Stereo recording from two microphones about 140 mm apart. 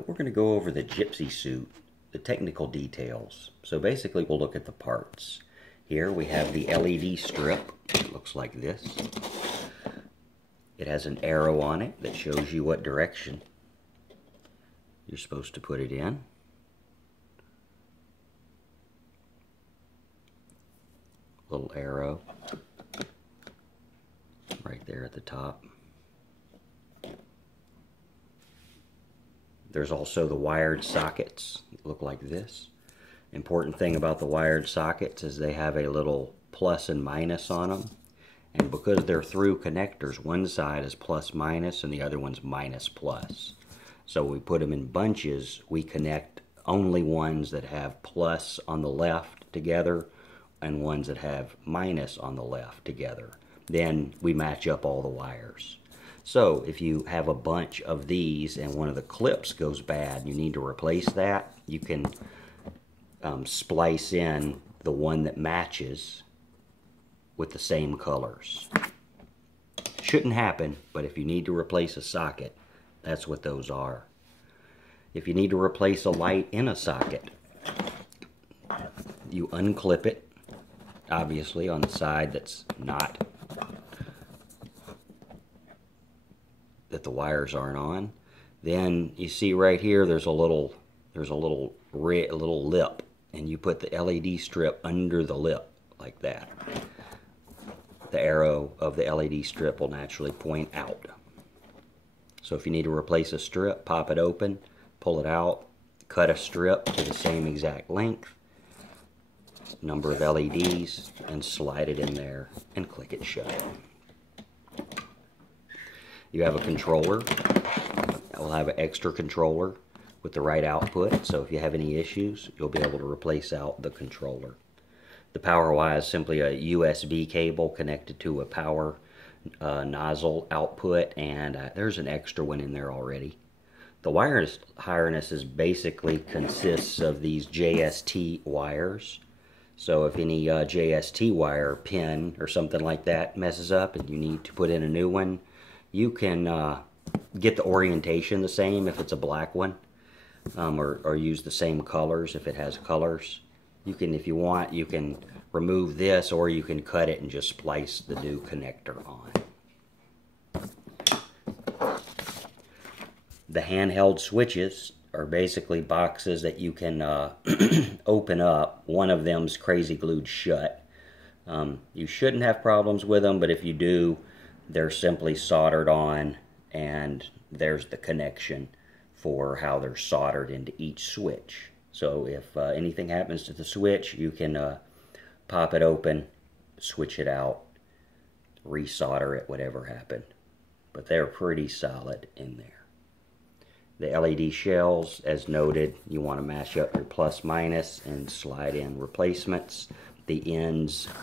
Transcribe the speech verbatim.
We're going to go over the Gypsy suit, the technical details. So basically we'll look at the parts. Here we have the L E D strip. It looks like this. It has an arrow on it that shows you what direction you're supposed to put it in. Little arrow right there at the top. There's also the wired sockets that look like this. Important thing about the wired sockets is they have a little plus and minus on them. And because they're through connectors, one side is plus minus and the other one's minus plus. So we put them in bunches, we connect only ones that have plus on the left together and ones that have minus on the left together. Then we match up all the wires. So if you have a bunch of these and one of the clips goes bad, you need to replace that, you can um, splice in the one that matches with the same colors. Shouldn't happen, but if you need to replace a socket, that's what those are. If you need to replace a light in a socket, you unclip it, obviously on the side that's not, that the wires aren't on. Then you see right here there's a little there's a little red, a little lip, and you put the L E D strip under the lip like that. The arrow of the L E D strip will naturally point out. So if you need to replace a strip, pop it open, pull it out, cut a strip to the same exact length, number of L E Ds, and slide it in there and click it shut. You have a controller. It will have an extra controller with the right output, so if you have any issues, you'll be able to replace out the controller. The power wire is simply a U S B cable connected to a power uh, nozzle output, and uh, there's an extra one in there already. The wire harness is basically consists of these J S T wires. So if any uh, J S T wire pin or something like that messes up and you need to put in a new one, you can uh, get the orientation the same if it's a black one, um, or, or use the same colors if it has colors. You can, if you want, you can remove this, or you can cut it and just splice the new connector on. The handheld switches are basically boxes that you can uh, open up. One of them's crazy glued shut. Um, you shouldn't have problems with them, but if you do, they're simply soldered on, and there's the connection for how they're soldered into each switch. So if uh, anything happens to the switch, you can uh, pop it open, switch it out, resolder it, whatever happened. But they're pretty solid in there. The L E D shells, as noted, you want to match up your plus minus and slide in replacements. The ends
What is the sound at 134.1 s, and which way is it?
Speech, centre (ahead or behind).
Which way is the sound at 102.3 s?
Centre (ahead or behind).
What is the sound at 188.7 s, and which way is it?
Speech, 5° right (ahead or behind).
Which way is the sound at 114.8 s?
50° left (ahead or behind).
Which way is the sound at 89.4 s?
5° right (ahead or behind).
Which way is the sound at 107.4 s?
Centre (ahead or behind).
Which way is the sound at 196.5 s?
Centre (ahead or behind).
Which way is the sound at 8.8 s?
35° left (ahead or behind).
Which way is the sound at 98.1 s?
Centre (ahead or behind).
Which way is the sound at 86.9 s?
Centre (ahead or behind).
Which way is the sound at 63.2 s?
Centre (ahead or behind).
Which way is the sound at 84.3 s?
20° left (ahead or behind).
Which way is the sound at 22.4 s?
35° left (ahead or behind).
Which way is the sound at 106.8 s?
50° left (ahead or behind).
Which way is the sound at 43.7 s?
10° right (ahead or behind).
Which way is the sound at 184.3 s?
5° right (ahead or behind).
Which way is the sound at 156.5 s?
10° right (ahead or behind).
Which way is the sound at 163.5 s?
Centre (ahead or behind).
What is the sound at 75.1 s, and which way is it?
Speech, 5° left (ahead or behind).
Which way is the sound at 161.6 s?
30° left (ahead or behind).